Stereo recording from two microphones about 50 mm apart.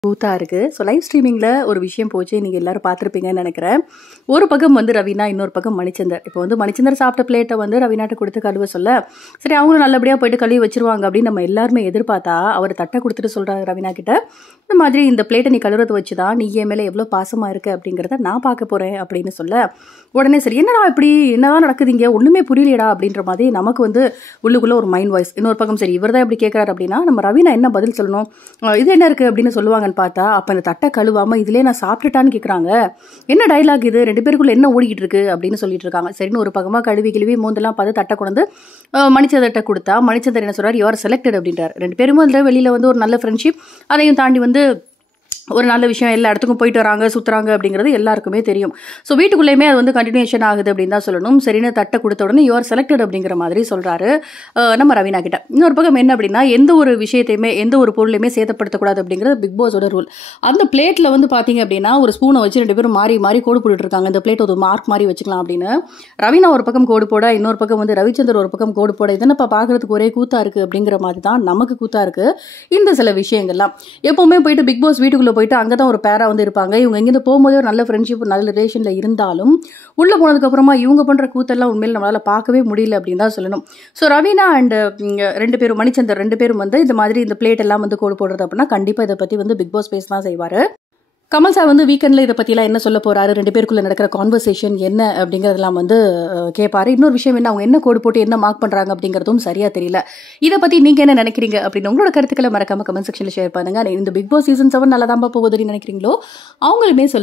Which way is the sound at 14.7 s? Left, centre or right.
Left.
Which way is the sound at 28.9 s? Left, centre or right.
Left.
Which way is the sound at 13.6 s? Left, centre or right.
Left.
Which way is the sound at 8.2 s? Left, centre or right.
Left.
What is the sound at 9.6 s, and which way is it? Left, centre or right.
Speech, left.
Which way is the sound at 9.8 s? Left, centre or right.
Left.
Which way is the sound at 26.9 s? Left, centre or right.
Left.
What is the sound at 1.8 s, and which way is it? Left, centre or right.
Speech, left.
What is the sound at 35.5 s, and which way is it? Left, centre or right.
Speech, centre.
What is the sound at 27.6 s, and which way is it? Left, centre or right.
Speech, left.